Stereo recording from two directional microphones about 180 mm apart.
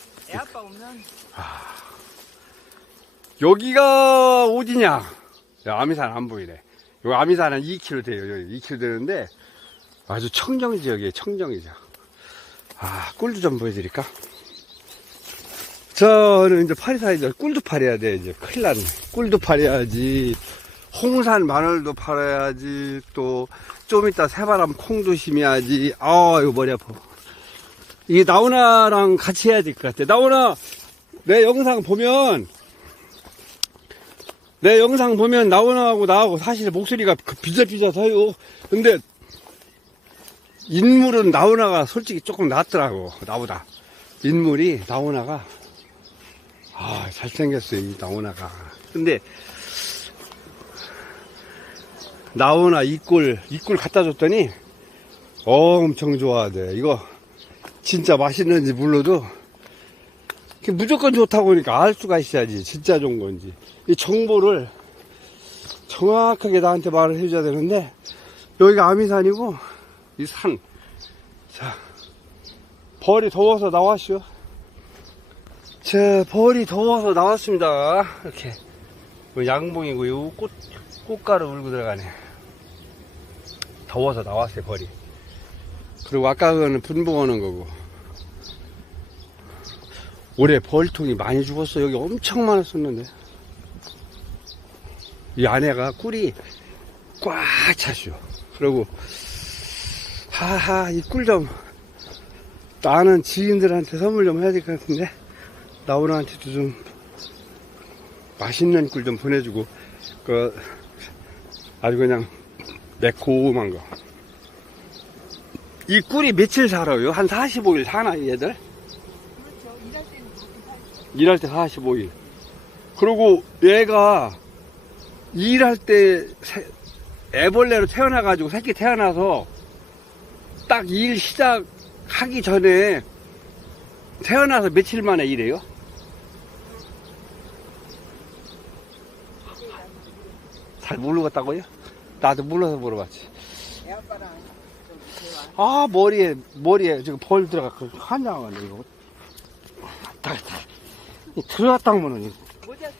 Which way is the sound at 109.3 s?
10° right (ahead or behind).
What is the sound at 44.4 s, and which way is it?
Speech, 25° right (ahead or behind).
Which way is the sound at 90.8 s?
20° right (ahead or behind).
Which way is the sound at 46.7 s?
30° right (ahead or behind).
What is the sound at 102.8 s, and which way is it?
Speech, 20° right (ahead or behind).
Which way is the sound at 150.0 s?
10° right (ahead or behind).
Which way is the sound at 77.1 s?
Centre (ahead or behind).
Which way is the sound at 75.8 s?
20° right (ahead or behind).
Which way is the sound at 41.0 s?
20° right (ahead or behind).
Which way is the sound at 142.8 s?
20° right (ahead or behind).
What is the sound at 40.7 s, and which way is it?
A man's voice, 35° right (ahead or behind).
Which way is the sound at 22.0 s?
Centre (ahead or behind).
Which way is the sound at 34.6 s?
20° right (ahead or behind).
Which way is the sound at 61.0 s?
20° right (ahead or behind).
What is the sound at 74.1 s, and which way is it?
Speech, 25° right (ahead or behind).